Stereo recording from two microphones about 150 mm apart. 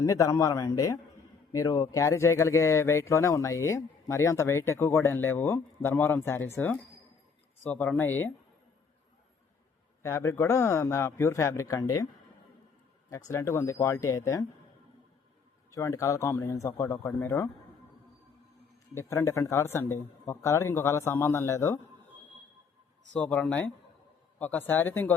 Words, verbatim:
అన్ని ధర్మవరం అండి. మీరు క్యారీ చేయగలిగే వెయిట్లోనే ఉన్నాయి, మరీ అంత వెయిట్ ఎక్కువ కూడా ఏం లేవు. ధర్మవరం శారీస్ సూపర్ ఉన్నాయి. ఫ్యాబ్రిక్ కూడా ప్యూర్ ఫ్యాబ్రిక్ అండి, ఎక్సలెంట్గా ఉంది క్వాలిటీ అయితే. చూడండి కలర్ కాంబినేషన్స్ ఒక్కటి ఒక్కటి మీరు డిఫరెంట్ డిఫరెంట్ కలర్స్ అండి. ఒక కలర్కి ఇంకో కలర్ సంబంధం లేదు, సూపర్ ఉన్నాయి. ఒక శారీతో ఇంకో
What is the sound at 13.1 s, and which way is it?
Speech, 20° left (ahead or behind).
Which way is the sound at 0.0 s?
20° left (ahead or behind).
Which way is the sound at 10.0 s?
20° left (ahead or behind).